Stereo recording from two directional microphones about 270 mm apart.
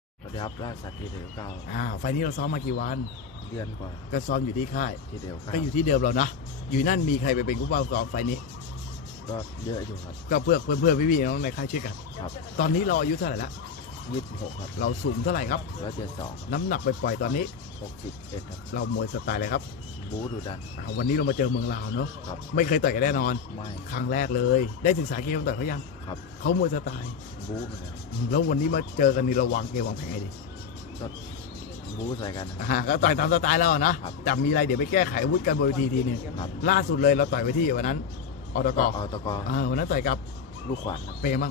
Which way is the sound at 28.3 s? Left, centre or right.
Left.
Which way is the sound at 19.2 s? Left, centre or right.
Left.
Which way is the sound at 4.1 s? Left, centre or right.
Left.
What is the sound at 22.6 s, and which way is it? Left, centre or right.
A man's voice, left.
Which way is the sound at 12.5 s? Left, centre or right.
Left.